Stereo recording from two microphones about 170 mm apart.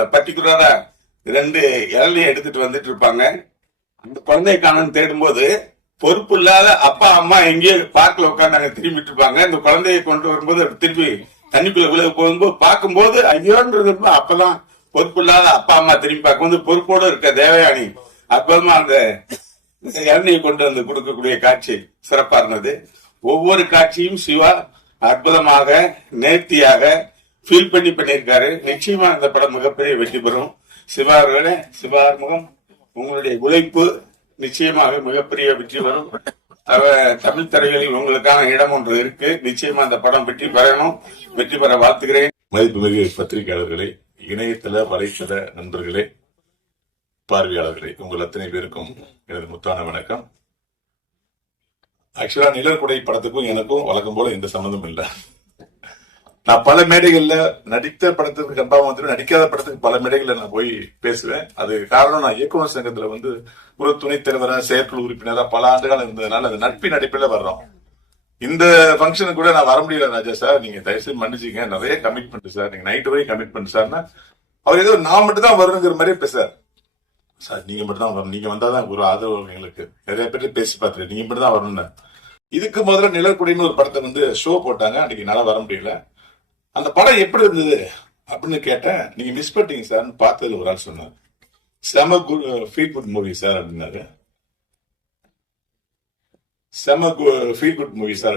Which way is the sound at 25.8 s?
50° right (ahead or behind).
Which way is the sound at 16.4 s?
50° right (ahead or behind).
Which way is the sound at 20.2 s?
50° right (ahead or behind).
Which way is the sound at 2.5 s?
50° right (ahead or behind).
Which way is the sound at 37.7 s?
50° right (ahead or behind).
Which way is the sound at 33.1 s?
50° right (ahead or behind).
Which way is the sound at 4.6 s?
50° right (ahead or behind).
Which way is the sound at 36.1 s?
25° left (ahead or behind).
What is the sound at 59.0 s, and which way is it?
A man's voice, 15° right (ahead or behind).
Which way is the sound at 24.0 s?
50° right (ahead or behind).